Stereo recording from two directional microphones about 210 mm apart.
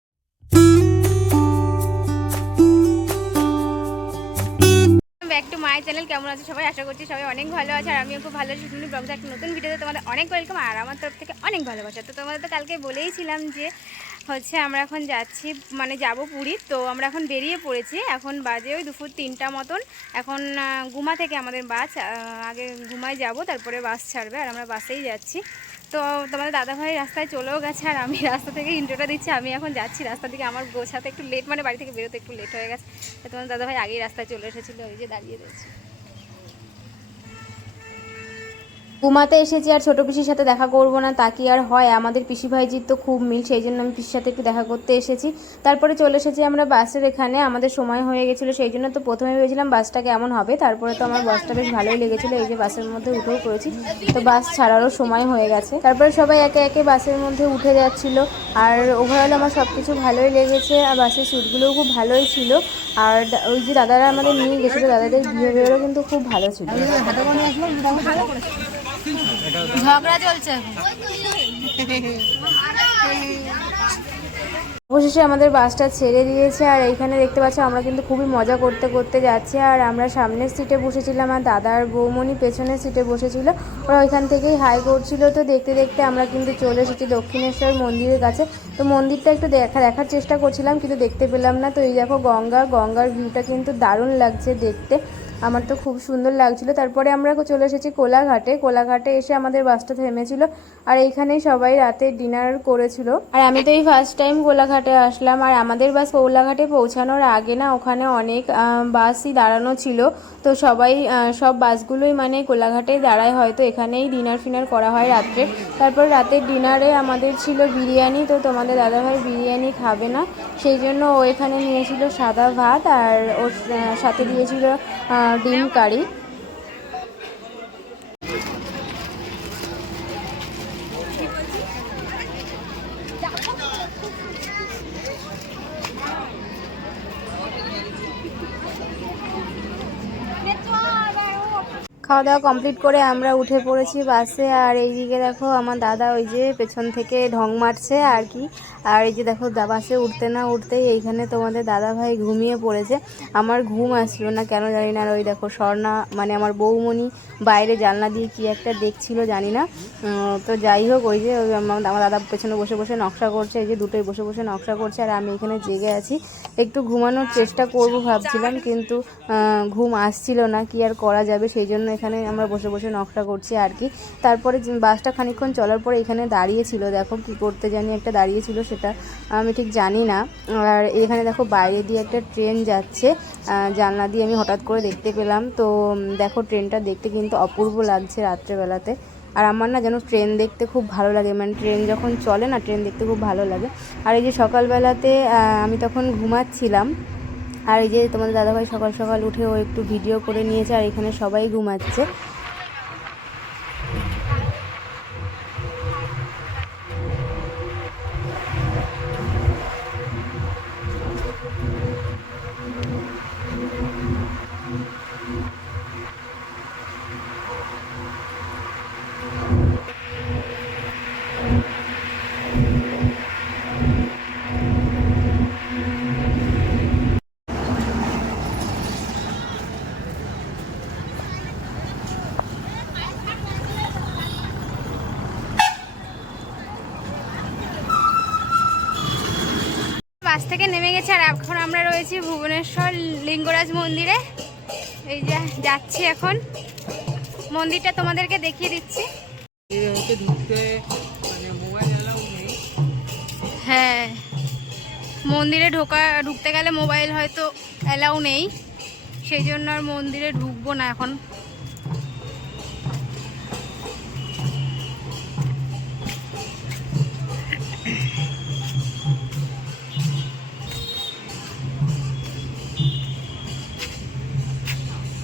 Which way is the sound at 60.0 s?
15° left (ahead or behind).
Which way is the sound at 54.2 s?
15° left (ahead or behind).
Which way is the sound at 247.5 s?
5° right (ahead or behind).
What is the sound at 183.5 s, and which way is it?
A woman's voice, 10° left (ahead or behind).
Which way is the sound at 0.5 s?
Centre (ahead or behind).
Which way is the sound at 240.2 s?
Centre (ahead or behind).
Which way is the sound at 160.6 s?
10° left (ahead or behind).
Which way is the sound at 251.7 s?
55° right (ahead or behind).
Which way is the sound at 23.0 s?
5° right (ahead or behind).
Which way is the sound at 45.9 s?
15° left (ahead or behind).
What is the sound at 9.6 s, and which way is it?
Speech, 5° right (ahead or behind).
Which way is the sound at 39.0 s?
15° left (ahead or behind).